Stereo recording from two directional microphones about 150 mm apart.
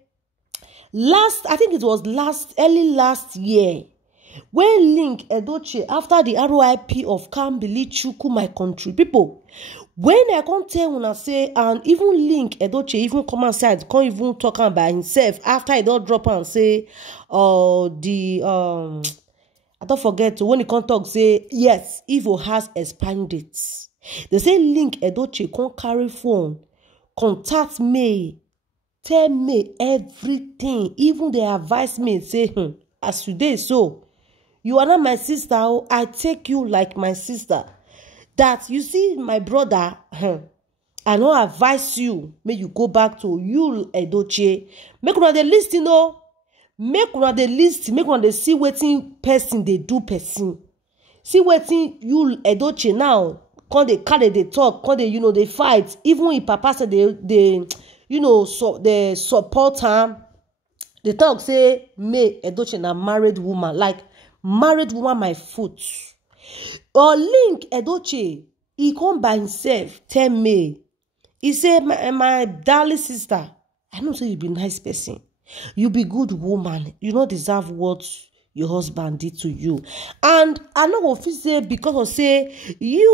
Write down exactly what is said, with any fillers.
last, I think it was last, early last year, when Link Edochie, after the R I P of Kambili Chukwu, my country people, when I can't tell when I say, and even Link Edochie even come outside, can't even talk about himself after he don't drop and say, uh, the, um, I don't forget when he can't talk, say, yes, Evil has expiring dates. They say Link Edochie can't carry phone, contact me, tell me everything. Even they advise me, say, hmm, as today, so, you are not my sister, I take you like my sister. That, you see, my brother, hmm, I don't advise you, may you go back to you, Edochie. Make one the list, you know. Make one the list, make one the see wetin person they do person. See wetin you, Edochie, now. When they carry, they talk, when they, you know, they fight. Even if Papa said they, they, you know, so they support her. They talk, say, May Edochie a married woman. Like, married woman, my foot. Or Link Edochie, he come by himself, tell me. He say, my, my darling sister, I know say you be nice person. You be good woman. You don't deserve what your husband did to you. And I know if he say, because of say, you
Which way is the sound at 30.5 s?
50° right (ahead or behind).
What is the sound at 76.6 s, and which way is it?
Speech, 55° right (ahead or behind).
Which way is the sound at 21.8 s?
65° right (ahead or behind).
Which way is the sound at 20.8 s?
45° right (ahead or behind).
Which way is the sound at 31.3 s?
40° right (ahead or behind).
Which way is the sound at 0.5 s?
45° right (ahead or behind).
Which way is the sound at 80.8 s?
40° right (ahead or behind).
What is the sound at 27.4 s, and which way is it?
A woman's voice, 50° right (ahead or behind).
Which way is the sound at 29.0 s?
40° right (ahead or behind).